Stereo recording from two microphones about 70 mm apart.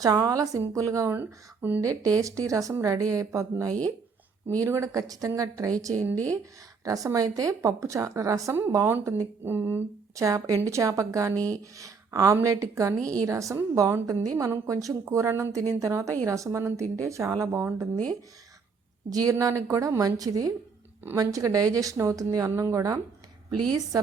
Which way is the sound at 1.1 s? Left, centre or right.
Right.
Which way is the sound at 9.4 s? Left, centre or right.
Right.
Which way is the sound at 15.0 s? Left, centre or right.
Right.